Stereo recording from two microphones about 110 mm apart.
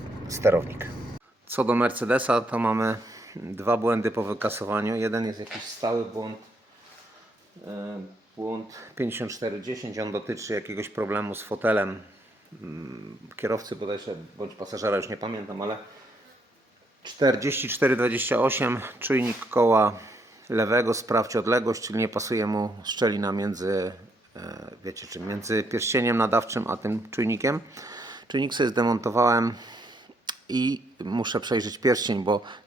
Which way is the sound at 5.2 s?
40° right (ahead or behind).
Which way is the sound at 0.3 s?
25° right (ahead or behind).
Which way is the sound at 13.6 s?
40° right (ahead or behind).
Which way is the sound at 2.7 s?
25° right (ahead or behind).